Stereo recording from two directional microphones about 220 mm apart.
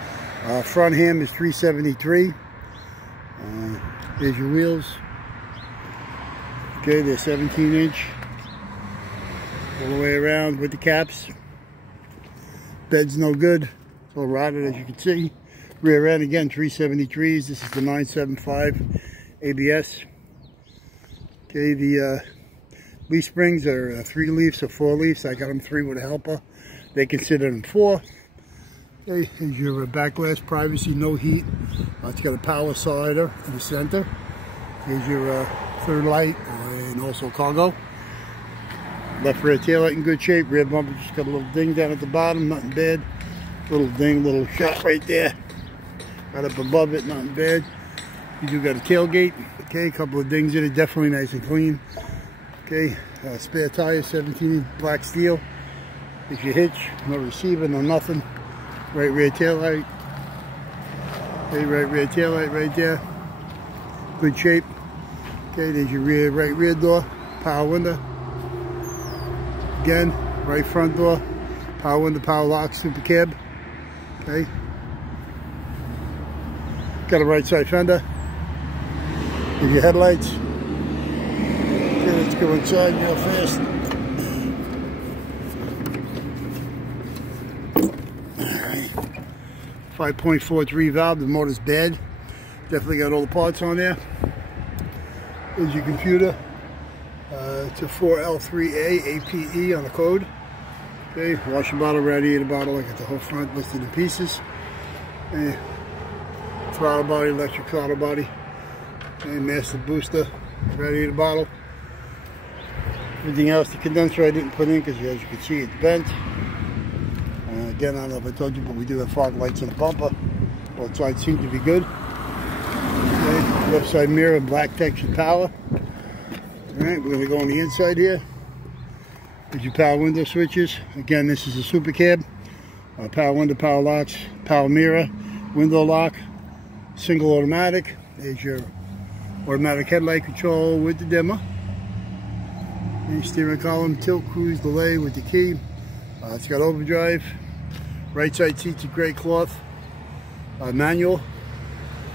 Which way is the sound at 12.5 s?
20° right (ahead or behind).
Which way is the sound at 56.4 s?
10° right (ahead or behind).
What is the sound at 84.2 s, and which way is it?
Vehicle, 25° right (ahead or behind).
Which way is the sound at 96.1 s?
Centre (ahead or behind).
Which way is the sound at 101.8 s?
5° right (ahead or behind).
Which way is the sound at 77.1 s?
10° right (ahead or behind).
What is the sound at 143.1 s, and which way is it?
Speech, 10° right (ahead or behind).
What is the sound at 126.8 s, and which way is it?
Speech, 10° right (ahead or behind).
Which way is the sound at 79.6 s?
20° right (ahead or behind).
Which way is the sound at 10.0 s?
10° right (ahead or behind).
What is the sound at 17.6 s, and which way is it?
Speech, 15° right (ahead or behind).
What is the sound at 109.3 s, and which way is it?
Speech, 5° right (ahead or behind).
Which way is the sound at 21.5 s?
15° right (ahead or behind).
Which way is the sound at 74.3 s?
15° right (ahead or behind).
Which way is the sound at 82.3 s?
20° right (ahead or behind).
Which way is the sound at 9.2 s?
55° right (ahead or behind).